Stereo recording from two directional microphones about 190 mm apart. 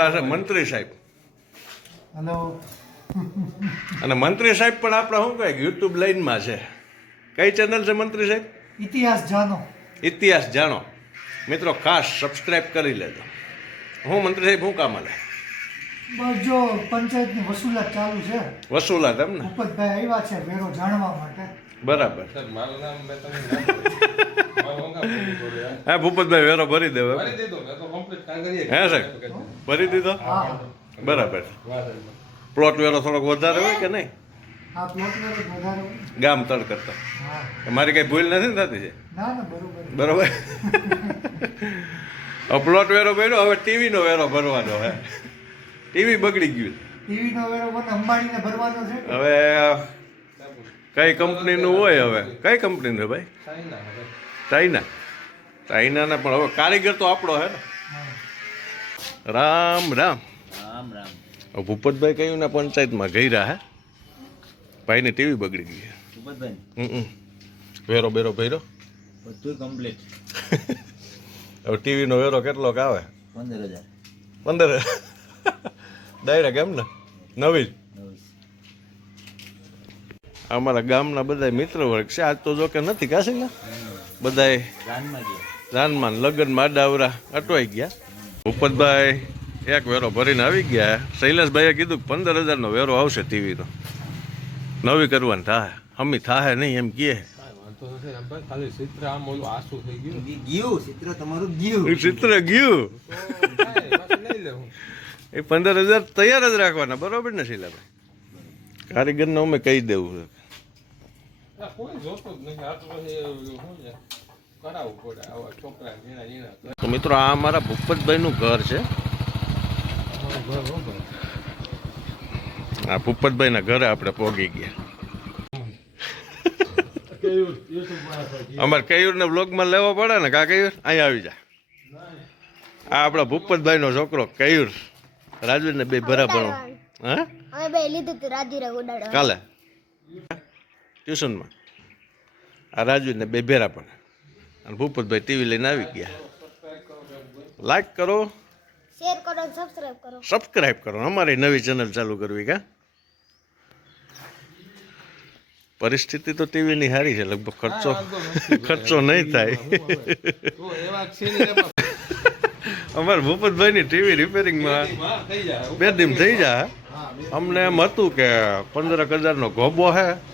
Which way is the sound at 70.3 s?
5° right (ahead or behind).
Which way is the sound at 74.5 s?
Centre (ahead or behind).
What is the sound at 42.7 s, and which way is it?
A man's voice, 5° right (ahead or behind).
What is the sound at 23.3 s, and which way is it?
Speech, 10° right (ahead or behind).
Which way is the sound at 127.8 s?
5° right (ahead or behind).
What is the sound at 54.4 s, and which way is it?
A man's voice, 10° right (ahead or behind).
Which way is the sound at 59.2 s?
5° right (ahead or behind).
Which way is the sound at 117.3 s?
5° left (ahead or behind).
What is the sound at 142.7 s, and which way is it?
A man's voice, centre (ahead or behind).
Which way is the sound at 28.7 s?
5° right (ahead or behind).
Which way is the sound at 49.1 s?
5° right (ahead or behind).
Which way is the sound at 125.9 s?
5° right (ahead or behind).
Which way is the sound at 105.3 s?
5° right (ahead or behind).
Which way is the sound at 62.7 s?
Centre (ahead or behind).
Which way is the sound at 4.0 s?
5° right (ahead or behind).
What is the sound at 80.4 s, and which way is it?
A man's voice, centre (ahead or behind).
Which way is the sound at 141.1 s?
Centre (ahead or behind).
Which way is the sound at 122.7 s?
15° right (ahead or behind).